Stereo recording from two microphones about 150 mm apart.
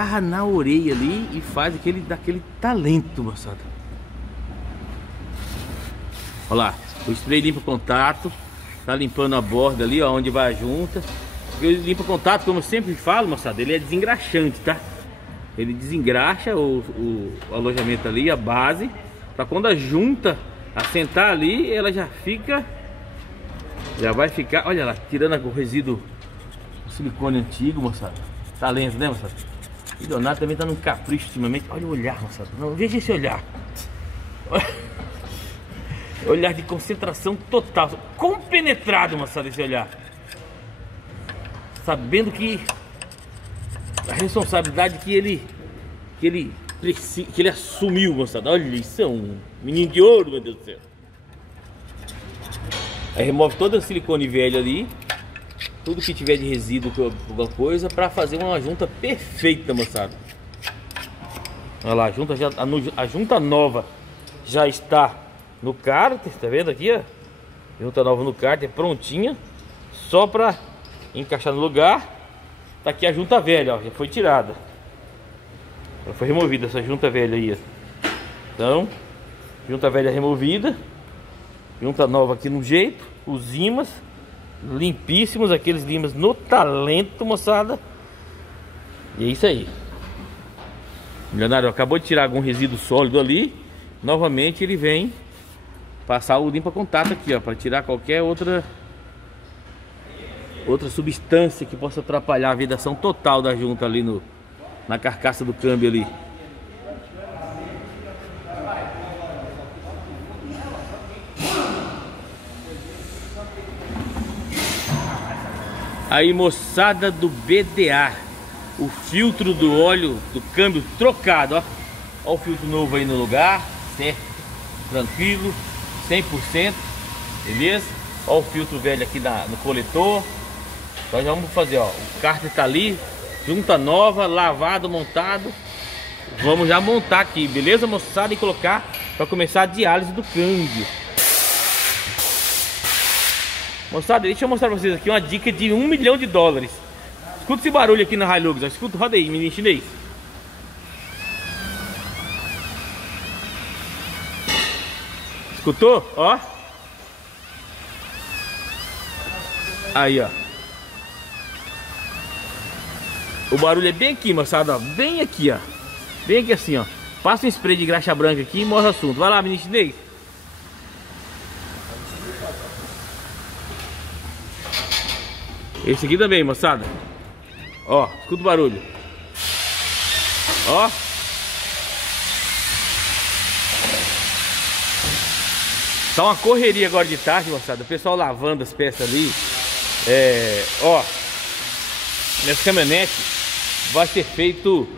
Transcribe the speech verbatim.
agarra na orelha ali e faz aquele, daquele talento, moçada. Olha lá, o spray limpa contato. Tá limpando a borda ali, ó, onde vai a junta. Ele limpa contato, como eu sempre falo, moçada, ele é desengraxante, tá? Ele desengraxa o, o, o alojamento ali, a base, pra quando a junta assentar ali, ela já fica, já vai ficar, olha lá, tirando o resíduo, o silicone antigo, moçada. Talento, né, moçada? E Leonardo também tá num capricho ultimamente. Olha o olhar, moçada. Não, veja esse olhar. Olhar de concentração total, compenetrado, moçada, esse olhar. Sabendo que a responsabilidade que ele que ele que ele assumiu, moçada. Olha, isso é um menino de ouro, meu Deus do céu. Aí remove todo o silicone velho ali, tudo que tiver de resíduo, alguma coisa, para fazer uma junta perfeita, moçada. Olha lá, a junta já a, a junta nova já está no cárter, tá vendo aqui, ó? Junta nova no cárter, prontinha, só para encaixar no lugar. Tá aqui a junta velha, ó, já foi tirada. Já foi removida essa junta velha aí, ó. Então, junta velha removida, junta nova aqui no jeito, os ímãs limpíssimos, aqueles ímãs no talento, moçada. E é isso aí. O Leonardo acabou de tirar algum resíduo sólido ali. Novamente ele vem passar o limpa contato aqui, ó, para tirar qualquer outra outra substância que possa atrapalhar a vedação total da junta ali no, na carcaça do câmbio ali. Aí, moçada do B D A, o filtro do óleo do câmbio trocado, ó. Ó o filtro novo aí no lugar, certo? Tranquilo, cem por cento, beleza? Ó o filtro velho aqui na, no coletor. Nós vamos fazer, ó, o cárter tá ali, junta nova, lavado, montado. Vamos já montar aqui, beleza, moçada? E colocar para começar a diálise do câmbio. Moçada, deixa eu mostrar pra vocês aqui uma dica de um milhão de dólares. Escuta esse barulho aqui na Hilux, ó. Escuta, roda aí, menino chinês. Escutou? Ó. Aí, ó. O barulho é bem aqui, moçada, ó. Bem aqui, ó. Bem aqui assim, ó. Passa um spray de graxa branca aqui e morre o assunto. Vai lá, menino chinês. Esse aqui também, moçada. Ó, escuta o barulho. Ó. Tá uma correria agora de tarde, moçada. O pessoal lavando as peças ali. É, ó. Nessa caminhonete vai ser feito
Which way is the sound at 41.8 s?
10° right (ahead or behind).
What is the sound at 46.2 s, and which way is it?
Speech, centre (ahead or behind).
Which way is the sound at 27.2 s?
15° right (ahead or behind).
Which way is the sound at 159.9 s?
15° left (ahead or behind).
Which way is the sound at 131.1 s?
Centre (ahead or behind).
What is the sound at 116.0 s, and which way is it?
Speech, 10° left (ahead or behind).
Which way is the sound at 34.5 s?
10° right (ahead or behind).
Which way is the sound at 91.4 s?
10° left (ahead or behind).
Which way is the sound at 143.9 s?
Centre (ahead or behind).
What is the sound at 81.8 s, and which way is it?
Speech, 20° left (ahead or behind).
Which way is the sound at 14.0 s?
10° right (ahead or behind).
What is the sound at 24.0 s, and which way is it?
Speech, 15° right (ahead or behind).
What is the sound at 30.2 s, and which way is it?
Speech, 20° right (ahead or behind).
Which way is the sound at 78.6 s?
Centre (ahead or behind).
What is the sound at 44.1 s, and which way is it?
Speech, 20° right (ahead or behind).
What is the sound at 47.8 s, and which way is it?
A man's voice, 35° left (ahead or behind).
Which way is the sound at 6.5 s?
10° left (ahead or behind).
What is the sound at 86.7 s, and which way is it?
Speech, 15° left (ahead or behind).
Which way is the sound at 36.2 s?
10° right (ahead or behind).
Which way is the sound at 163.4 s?
20° left (ahead or behind).